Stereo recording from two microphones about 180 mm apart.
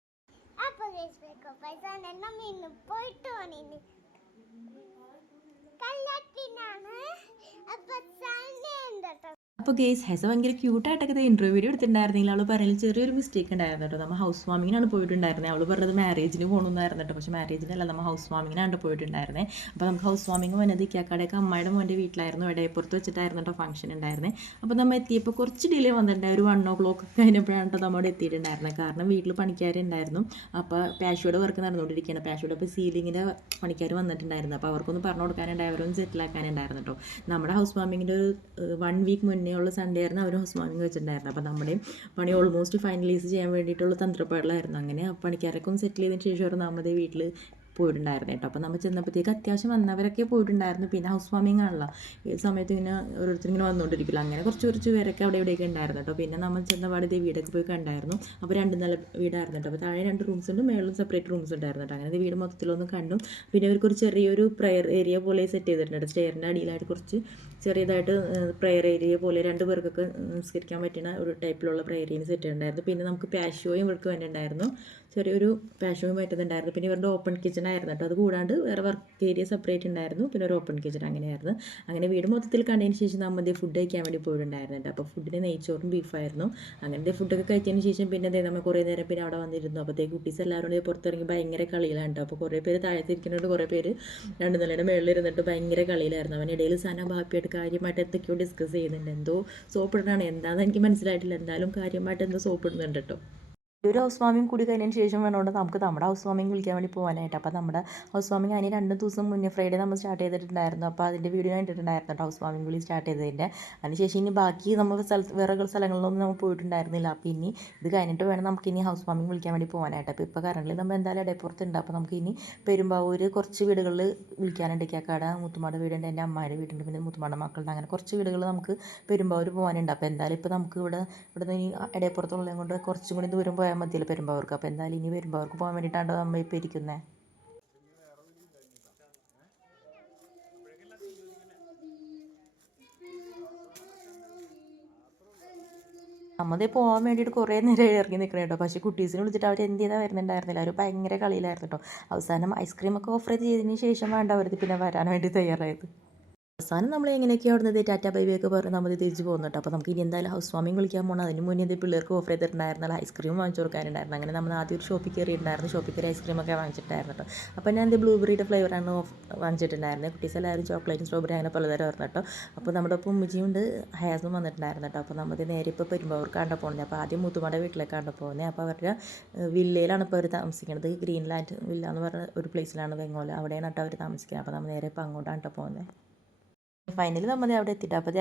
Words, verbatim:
അപ്പോൾ ഗൈസ് പൈസ എണ്ണം ഇന്ന് പോയിട്ട് വന്നിന് കല്യാണത്തിനാണ്. അപ്പോൾ സൺഡേ ഉണ്ടോ. അപ്പോൾ ഗേസ് ഹെസ ഭയങ്കര ക്യൂട്ടായിട്ടൊക്കെ ഇൻ്റർവ്യൂ വീഡിയോ എടുത്തിട്ടുണ്ടായിരുന്നെങ്കിൽ അവൾ പറയുന്നത് ചെറിയൊരു മിസ്റ്റേക്ക് ഉണ്ടായിരുന്നു കേട്ടോ. നമ്മൾ ഹൗസ് വാമിങ്ങിനാണ് പോയിട്ടുണ്ടായിരുന്നത്. അവൾ പറഞ്ഞത് മാരേജിന് പോകണമെന്നായിരുന്നു കേട്ടോ. പക്ഷേ മാരേജിനല്ല, നമ്മൾ ഹൗസ് വാമിങ്ങിനാണ് പോയിട്ടുണ്ടായിരുന്നത്. അപ്പോൾ നമുക്ക് ഹൗസ് വാമിങ് വന്നത് ഇക്കാക്കടയൊക്കെ അമ്മയുടെ മോൻ്റെ വീട്ടിലായിരുന്നു. ഇടയപ്പുറത്ത് വെച്ചിട്ടായിരുന്നു കേട്ടോ ഫംഗ്ഷൻ ഉണ്ടായിരുന്നത്. അപ്പോൾ നമ്മൾ എത്തിയപ്പോൾ കുറച്ച് ഡിലേ വന്നിട്ടുണ്ടായി. ഒരു വൺ ഓ ക്ലോക്ക് കഴിഞ്ഞപ്പോഴാണ് കേട്ടോ നമ്മുടെ എത്തിയിട്ടുണ്ടായിരുന്നത്. കാരണം വീട്ടിൽ പണിക്കാരുണ്ടായിരുന്നു. അപ്പോൾ പാഷോയുടെ വർക്ക് നടന്നുകൊണ്ടിരിക്കുകയാണ്. പാഷോയുടെ അപ്പോൾ സീലിങ്ങിൻ്റെ പണിക്കാർ വന്നിട്ടുണ്ടായിരുന്നു. അപ്പോൾ അവർക്കൊന്ന് പറഞ്ഞു കൊടുക്കാനുണ്ടായി, അവരൊന്ന് സെറ്റിലാക്കാനുണ്ടായിരുന്നു കേട്ടോ. നമ്മുടെ ഹൗസ് വാമിങ്ങിൻ്റെ ഒരു വൺ വീക്ക് മുന്നേ ഉള്ള സൺഡേ ആയിരുന്നു അവർ ഹൗസ് വാമിങ് വെച്ചിട്ടുണ്ടായിരുന്നു. അപ്പോൾ നമ്മുടെ പണി ഓൾമോസ്റ്റ് ഫൈനലൈസ് ചെയ്യാൻ വേണ്ടിയിട്ടുള്ള തന്ത്രപ്പാടിലായിരുന്നു. അങ്ങനെ പണിക്കാരൊക്കെ ഒന്ന് സെറ്റിൽ ചെയ്തതിന് ശേഷം നമ്മുടെ വീട്ടിൽ പോയിട്ടുണ്ടായിരുന്നു കേട്ടോ. അപ്പോൾ നമ്മൾ ചെന്നപ്പോഴത്തേക്ക് അത്യാവശ്യം വന്നവരൊക്കെ പോയിട്ടുണ്ടായിരുന്നു. പിന്നെ ഹൗസ് വാമിങ് ആണല്ലോ, ഏത് സമയത്ത് ഇങ്ങനെ ഓരോരുത്തർ ഇങ്ങനെ വന്നുകൊണ്ടിരിക്കില്ല. അങ്ങനെ കുറച്ച് കുറച്ച് പേരൊക്കെ അവിടെ ഇവിടെയൊക്കെ ഉണ്ടായിരുന്നു കേട്ടോ. പിന്നെ നമ്മൾ ചെന്നപാട് ഇതേ വീടൊക്കെ പോയി കണ്ടായിരുന്നു. അപ്പോൾ രണ്ട് നില വീടായിരുന്നു കേട്ടോ. അപ്പോൾ താഴെ രണ്ട് റൂംസ് ഉണ്ട്, മേളിലും സെപ്പറേറ്റ് റൂംസ് ഉണ്ടായിരുന്നു കേട്ടോ. അങ്ങനെ വീട് മൊത്തത്തിലൊന്നും കണ്ടു. പിന്നെ അവർക്ക് ഒരു ചെറിയൊരു പ്രയർ ഏരിയ പോലെ സെറ്റ് ചെയ്തിട്ടുണ്ട്. സ്റ്റെയറിൻ്റെ അടിയിലായിട്ട് കുറച്ച് ചെറിയതായിട്ട് പ്രയർ ഏരിയ പോലെ രണ്ട് പേർക്കൊക്കെ നിസ്കരിക്കാൻ പറ്റുന്ന ഒരു ടൈപ്പിലുള്ള പ്രയർ ഏരിയ സെറ്റ് ചെയ്തിട്ടുണ്ടായിരുന്നു. പിന്നെ നമുക്ക് പാഷോയും ഇവർക്ക് വേണ്ടിയിട്ടുണ്ടായിരുന്നു, ചെറിയൊരു പാഷോയും പറ്റുന്നുണ്ടായിരുന്നു. പിന്നെ ഇവരുടെ ഓപ്പൺ കിച്ചൺ ആയിരുന്നു കേട്ടോ. അത് കൂടാണ്ട് വേറെ വർക്ക് ഏരിയ സെപ്പറേറ്റ് ഉണ്ടായിരുന്നു, പിന്നെ ഒരു ഓപ്പൺ കിച്ചൺ അങ്ങനെയായിരുന്നു. അങ്ങനെ വീട് മൊത്തത്തിൽ കണ്ടതിന് ശേഷം നമ്മൾ ഇതേ ഫുഡ് കഴിക്കാൻ വേണ്ടി പോയിട്ടുണ്ടായിരുന്നു കേട്ടോ. അപ്പോൾ ഫുഡിന് നെയ്ച്ചോറും ബീഫായിരുന്നു. അങ്ങനത്തെ ഫുഡൊക്കെ കഴിച്ചതിന് ശേഷം പിന്നെ അതേ നമ്മൾ കുറേ നേരം പിന്നെ അവിടെ വന്നിരുന്നു. അപ്പോഴത്തേക്ക് കുട്ടീസ് എല്ലാവരും പുറത്തിറങ്ങി ഭയങ്കര കളിയിലാണ് കേട്ടോ. അപ്പോൾ കുറേ പേര് താഴത്തിരിക്കുന്നുണ്ട്, കുറേ പേര് രണ്ട് നിലയുടെ മേളിലിരുന്നിട്ട് ഭയങ്കര കളിയിലായിരുന്നു. അവനിടയിൽ സന ബാപ്പിയായിട്ട് കാര്യമായിട്ട് എന്തൊക്കെയോ ഡിസ്കസ് ചെയ്യുന്നുണ്ട്. എന്തോ സോപ്പിടാണ്, എന്താണെന്ന് എനിക്ക് മനസ്സിലായിട്ടില്ല. എന്തായാലും കാര്യമായിട്ട് എന്തോ സോപ്പിടുന്നുണ്ട് കേട്ടോ. ഒരു ഹൗസ് വാമിങ് കൂടി കഴിഞ്ഞതിന് ശേഷം വേണോണ്ട് നമുക്ക് നമ്മുടെ ഹൗസ് വാമിങ് വിളിക്കാൻ വേണ്ടി പോകാനായിട്ട്. അപ്പോൾ നമ്മുടെ ഹൗസ് വാമിങ് അതിന് രണ്ട് ദിവസം മുന്നേ ഫ്രൈഡേ നമ്മൾ സ്റ്റാർട്ട് ചെയ്തിട്ടുണ്ടായിരുന്നു. അപ്പോൾ അതിൻ്റെ വീഡിയോ കണ്ടിട്ടുണ്ടായിരുന്നു ഹൗസ് വാമിങ് വിളി സ്റ്റാർട്ട് ചെയ്തതിൻ്റെ. അതിനുശേഷം ഇനി ബാക്കി നമ്മൾ സ്ഥലത്ത് വേറെ സ്ഥലങ്ങളിലൊന്നും നമ്മൾ പോയിട്ടുണ്ടായിരുന്നില്ല. അപ്പോൾ ഇനി ഇത് കഴിഞ്ഞിട്ട് വേണം നമുക്ക് ഇനി ഹൗസ് വാമിങ് വിളിക്കാൻ വേണ്ടി പോകാനായിട്ട്. അപ്പോൾ ഇപ്പോൾ കറണ്ടിൽ നമ്മൾ എന്തായാലും ഇടയപ്പുറത്തുണ്ട്. അപ്പോൾ നമുക്ക് ഇനി പെരുമ്പാവൂർ കുറച്ച് വീടുകളിൽ വിളിക്കാനുണ്ട്. കേക്കാട് മുത്തുമാട് വീടുണ്ട്, എൻ്റെ അമ്മയുടെ വീടുണ്ട്, പിന്നെ മുത്തുമാട് മക്കളുണ്ട്. അങ്ങനെ കുറച്ച് വീടുകൾ നമുക്ക് പെരുമ്പാവൂർ പോകാനുണ്ട്. അപ്പോൾ എന്തായാലും ഇപ്പോൾ നമുക്ക് ഇവിടെ ഇവിടെ നിന്ന് ഈ ഇടയപ്പുറത്തുള്ളത് കൊണ്ട് കുറച്ചും കൂടി ദൂരം പോയാൽ മതിയല്ലോ പെരുമ്പാവൂർക്ക്. അപ്പോൾ എന്തായാലും ഇനി പെരുമ്പാവൂർക്ക് പോകാൻ വേണ്ടിയിട്ടാണ് നമ്മൾ ഇപ്പോൾ ഇരിക്കുന്നത്. നമ്മതേ പോകാൻ വേണ്ടിയിട്ട് കുറേ നേരം ഇറങ്ങി നിൽക്കണം കേട്ടോ. പക്ഷേ കുട്ടീസിനെ വിളിച്ചിട്ട് അവർ എന്ത് ചെയ്താൽ വരുന്നുണ്ടായിരുന്നില്ല. അവർ ഭയങ്കര കളിയിലായിരുന്നു കേട്ടോ. അവസാനം ഐസ്ക്രീമൊക്കെ ഓഫർ ചെയ്തതിന് ശേഷം വേണ്ട അവർ പിന്നെ വരാൻ വേണ്ടി തയ്യാറായത്. അവസാനം നമ്മൾ എങ്ങനെയൊക്കെയാണ് അവിടുന്ന് ടാറ്റ ബൈബിയൊക്കെ പറഞ്ഞ് നമ്മൾ തിരിച്ച് പോകുന്നുണ്ട്. അപ്പോൾ നമുക്ക് ഇനി എന്തായാലും ഹൗസ് വാമിങ് വിളിക്കാൻ പോകണം. അതിന് മുന്നേ ഇത് പിള്ളേർക്ക് ഓഫർ ചെയ്തിട്ടുണ്ടായിരുന്നല്ലോ, ഐസ്ക്രീം വാങ്ങിച്ചു കൊടുക്കാനുണ്ടായിരുന്നു. അങ്ങനെ നമ്മൾ ആദ്യം ഒരു ഷോപ്പിൽ കയറിയിട്ടുണ്ടായിരുന്നു. ഷോപ്പിൽ കയറി ഐസ്ക്രീമൊക്കെ വാങ്ങിച്ചിട്ടായിരുന്നു കേട്ടോ. അപ്പോൾ ഞാൻ ഇത് ബ്ലൂബെറിയുടെ ഫ്ലേവറാണ് വാങ്ങിച്ചിട്ടുണ്ടായിരുന്നത്. കുട്ടീസ് എല്ലാവരും ചോക്ലേറ്റും സ്ട്രോബെറി അങ്ങനെ പലതരം ആയിരുന്നു കേട്ടോ. അപ്പോൾ നമ്മുടെ ഒപ്പം ഉമ്മച്ചിയുണ്ട്, ഹയാസും വന്നിട്ടുണ്ടായിരുന്നു കേട്ടോ. അപ്പോൾ നമ്മൾ നേരെ ഇപ്പോൾ പെരുമ്പാവൂർക്കാണ് പോകുന്നത്. അപ്പോൾ ആദ്യം മുത്തുമാടെ വീട്ടിലേക്കാണ് പോകുന്നത്. അപ്പോൾ അവരുടെ വില്ലയിലാണ് ഇപ്പോൾ അവർ താമസിക്കുന്നത്. ഗ്രീൻലാൻഡ് വില്ല എന്ന് പറഞ്ഞ ഒരു പ്ലേസിലാണ് വെങ്ങോല, അവിടെയാണ് കേട്ടോ അവർ താമസിക്കുന്നത്. അപ്പോൾ നമ്മൾ നേരെ ഇപ്പോൾ അങ്ങോട്ടാണ് കേട്ടോ പോകുന്നത്. ഫൈനലി നമ്മൾ അവിടെ എത്തിയിട്ട് അപ്പോൾ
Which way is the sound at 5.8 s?
10° left (ahead or behind).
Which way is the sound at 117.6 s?
20° right (ahead or behind).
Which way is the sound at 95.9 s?
30° right (ahead or behind).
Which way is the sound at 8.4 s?
20° right (ahead or behind).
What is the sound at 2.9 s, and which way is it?
A child's voice, 10° left (ahead or behind).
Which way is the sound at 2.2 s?
25° left (ahead or behind).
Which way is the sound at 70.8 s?
40° right (ahead or behind).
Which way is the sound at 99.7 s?
30° right (ahead or behind).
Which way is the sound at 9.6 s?
40° right (ahead or behind).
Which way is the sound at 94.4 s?
30° right (ahead or behind).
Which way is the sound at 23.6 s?
40° right (ahead or behind).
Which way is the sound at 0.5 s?
10° left (ahead or behind).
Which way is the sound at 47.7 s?
40° right (ahead or behind).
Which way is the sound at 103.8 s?
15° right (ahead or behind).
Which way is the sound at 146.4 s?
10° right (ahead or behind).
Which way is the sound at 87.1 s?
35° right (ahead or behind).